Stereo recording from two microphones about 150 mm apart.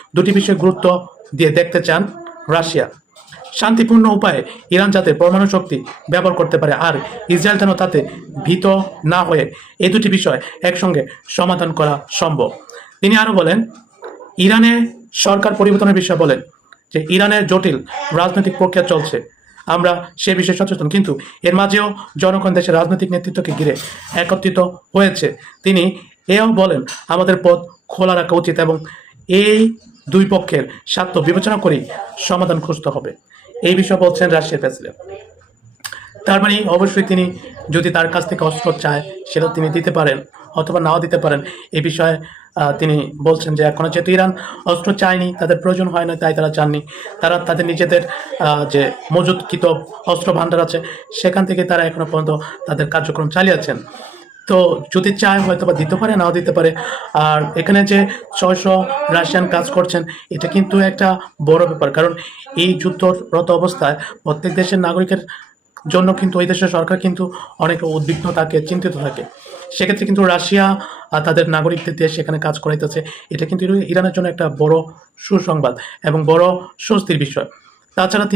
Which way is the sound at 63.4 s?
5° left (ahead or behind).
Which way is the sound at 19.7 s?
5° left (ahead or behind).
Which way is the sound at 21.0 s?
60° right (ahead or behind).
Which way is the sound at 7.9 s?
35° left (ahead or behind).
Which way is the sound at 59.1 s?
5° left (ahead or behind).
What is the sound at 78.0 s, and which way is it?
Speech, 5° left (ahead or behind).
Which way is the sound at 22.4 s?
10° left (ahead or behind).